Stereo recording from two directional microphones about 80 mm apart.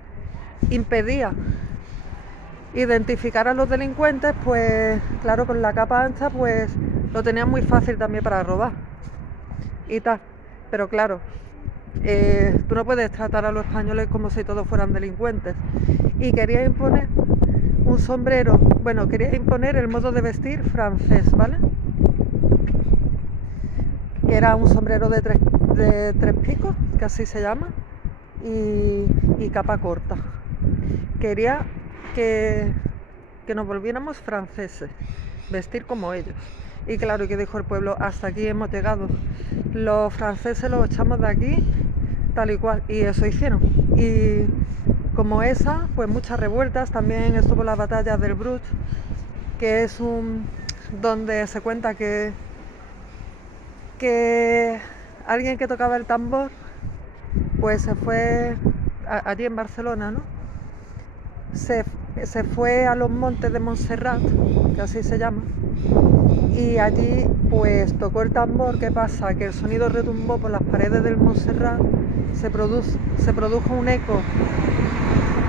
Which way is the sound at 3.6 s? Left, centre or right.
Centre.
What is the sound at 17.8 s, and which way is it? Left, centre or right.
Speech, left.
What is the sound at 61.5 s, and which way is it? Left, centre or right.
Speech, left.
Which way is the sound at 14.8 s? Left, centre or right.
Centre.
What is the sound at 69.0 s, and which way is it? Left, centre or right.
Speech, left.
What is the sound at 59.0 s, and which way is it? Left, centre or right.
Speech, centre.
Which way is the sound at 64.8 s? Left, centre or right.
Left.